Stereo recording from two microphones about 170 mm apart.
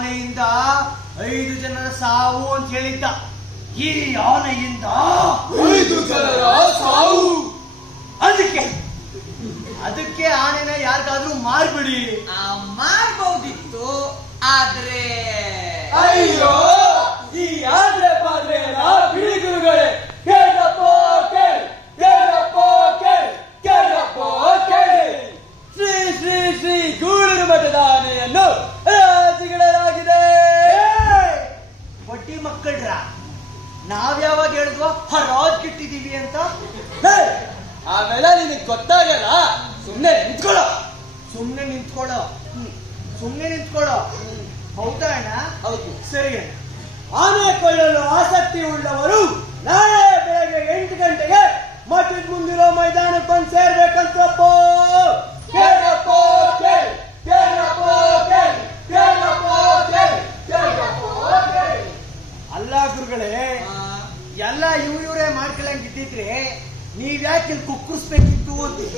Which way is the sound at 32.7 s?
5° right (ahead or behind).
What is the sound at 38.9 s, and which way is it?
Music, 20° right (ahead or behind).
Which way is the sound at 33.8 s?
5° right (ahead or behind).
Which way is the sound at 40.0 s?
20° right (ahead or behind).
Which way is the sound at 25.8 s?
10° right (ahead or behind).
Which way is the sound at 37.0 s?
20° right (ahead or behind).